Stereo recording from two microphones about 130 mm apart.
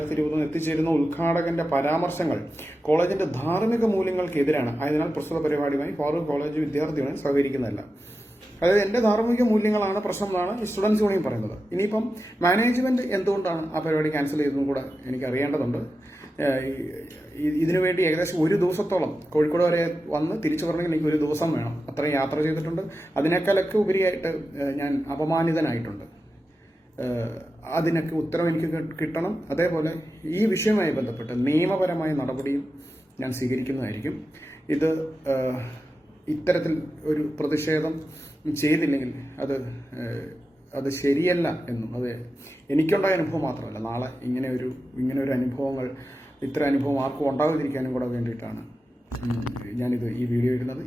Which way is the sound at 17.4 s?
20° left (ahead or behind).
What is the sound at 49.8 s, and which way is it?
A man's voice, 20° left (ahead or behind).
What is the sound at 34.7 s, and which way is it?
A man's voice, 20° left (ahead or behind).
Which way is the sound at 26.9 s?
20° left (ahead or behind).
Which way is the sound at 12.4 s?
20° left (ahead or behind).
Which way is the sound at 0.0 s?
15° left (ahead or behind).